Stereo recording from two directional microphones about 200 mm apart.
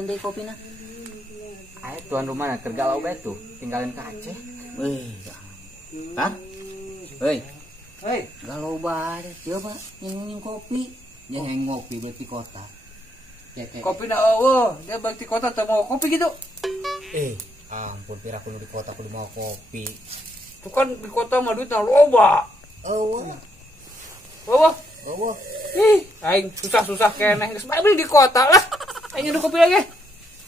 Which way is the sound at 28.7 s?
Centre (ahead or behind).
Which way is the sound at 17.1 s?
40° right (ahead or behind).